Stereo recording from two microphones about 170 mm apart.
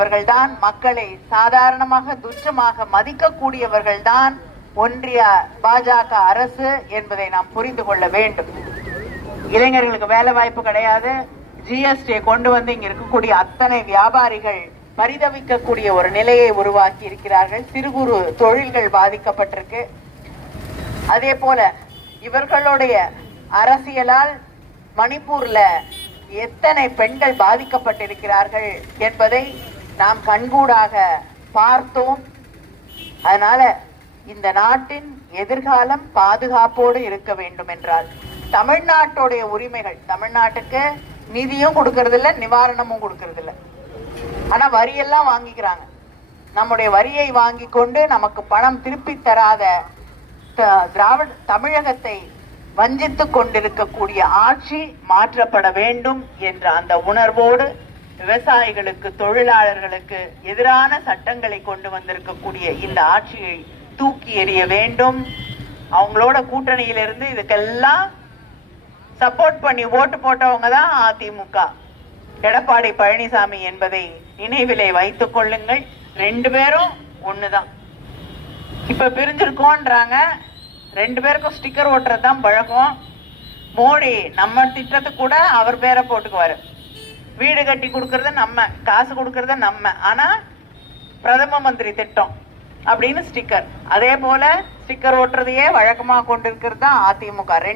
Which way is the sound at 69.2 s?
20° left (ahead or behind).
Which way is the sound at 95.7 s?
55° left (ahead or behind).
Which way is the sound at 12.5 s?
85° left.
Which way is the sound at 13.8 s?
65° left (ahead or behind).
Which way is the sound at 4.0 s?
20° left (ahead or behind).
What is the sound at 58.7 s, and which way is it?
Speech, 25° left (ahead or behind).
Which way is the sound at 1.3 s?
25° left (ahead or behind).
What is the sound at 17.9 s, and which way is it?
A woman's voice, 30° left (ahead or behind).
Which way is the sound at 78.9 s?
25° left (ahead or behind).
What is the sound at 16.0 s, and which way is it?
Speech, 60° left (ahead or behind).